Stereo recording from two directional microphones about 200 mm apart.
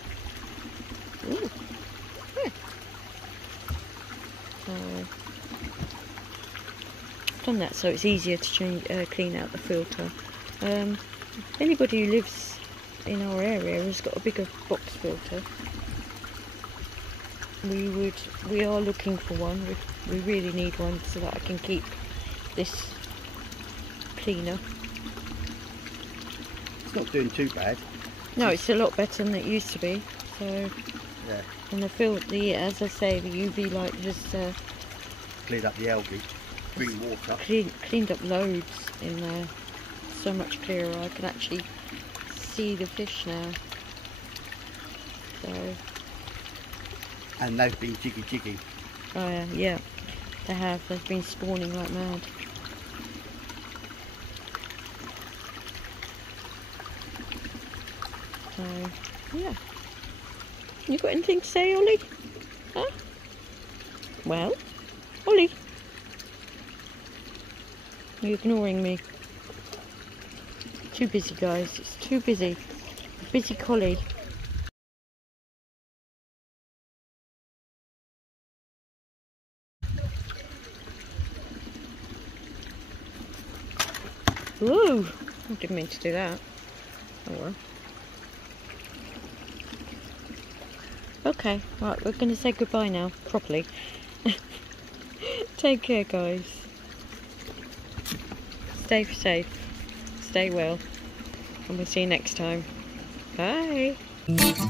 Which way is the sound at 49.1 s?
5° right (ahead or behind).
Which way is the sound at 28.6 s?
5° right (ahead or behind).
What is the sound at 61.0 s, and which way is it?
Speech, 10° right (ahead or behind).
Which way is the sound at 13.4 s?
5° right (ahead or behind).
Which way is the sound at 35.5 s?
50° right (ahead or behind).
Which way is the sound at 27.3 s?
45° right (ahead or behind).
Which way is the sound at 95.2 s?
Centre (ahead or behind).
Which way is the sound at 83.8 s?
5° right (ahead or behind).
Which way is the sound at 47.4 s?
50° right (ahead or behind).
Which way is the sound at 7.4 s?
5° right (ahead or behind).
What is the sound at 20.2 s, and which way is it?
Speech, 5° right (ahead or behind).